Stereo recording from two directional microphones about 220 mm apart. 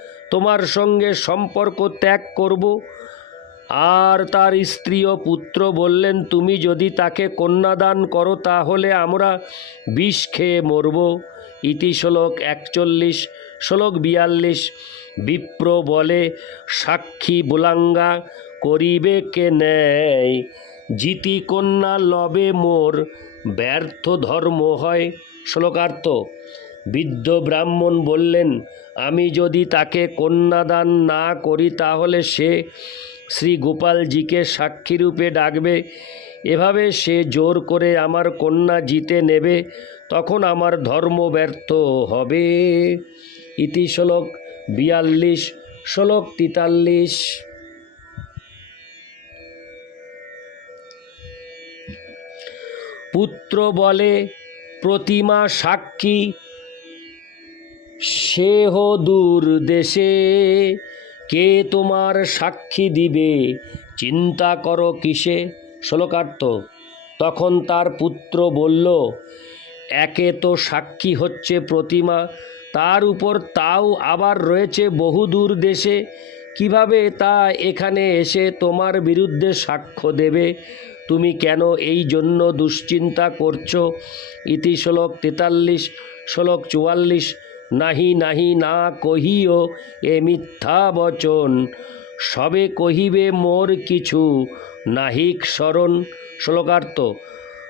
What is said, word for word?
তোমার সঙ্গে সম্পর্ক ত্যাগ করব। আর তার স্ত্রী ও পুত্র বললেন, তুমি যদি তাকে কন্যাদান করো তাহলে আমরা বিষ খেয়ে মরব। ইতি শ্লোক একচল্লিশ। শ্লোক বিয়াল্লিশ। বিপ্র বলে, সাক্ষী বুলাঙ্গা করিবে কে ন্যায়, জিতি কন্যা লবে মোর ব্যর্থ ধর্ম হয়। শ্লোকার্থ। বৃদ্ধ ব্রাহ্মণ বললেন, আমি যদি তাকে কন্যাদান না করি তাহলে সে শ্রী গোপালজিকে সাক্ষীরূপে ডাকবে। এভাবে সে জোর করে আমার কন্যা জিতে নেবে, তখন আমার ধর্ম ব্যর্থ হবে। ইতি শ্লোক বিয়াল্লিশ। শ্লোক তেতাল্লিশ। পুত্র বলে, প্রতিমা সাক্ষী সেহ দূর দেশে, কে তোমার সাক্ষী দিবে চিন্তা করো কিসে। শ্লোকার্থ। তখন তার পুত্র বলল, একে তো সাক্ষী হচ্ছে প্রতিমা, তার উপর তাও আবার রয়েছে বহুদূর দেশে, কিভাবে তা এখানে এসে তোমার বিরুদ্ধে সাক্ষ্য দেবে? তুমি কেন এই জন্য দুশ্চিন্তা করছো? ইতি শ্লোক তেতাল্লিশ। শ্লোক চুয়াল্লিশ। নাহি নাহি না কহিও এ মিথ্যা বচন, সবে কহিবে মোর কিছু নাহিক শরণ। শ্লোকার্থ।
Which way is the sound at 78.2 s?
45° left (ahead or behind).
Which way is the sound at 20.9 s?
35° left (ahead or behind).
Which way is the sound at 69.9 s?
50° left (ahead or behind).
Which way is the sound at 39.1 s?
50° left (ahead or behind).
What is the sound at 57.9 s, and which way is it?
Music, 25° left (ahead or behind).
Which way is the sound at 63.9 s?
40° left (ahead or behind).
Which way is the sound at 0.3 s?
50° left (ahead or behind).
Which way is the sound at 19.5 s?
50° left (ahead or behind).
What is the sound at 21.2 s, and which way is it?
Speech, 50° left (ahead or behind).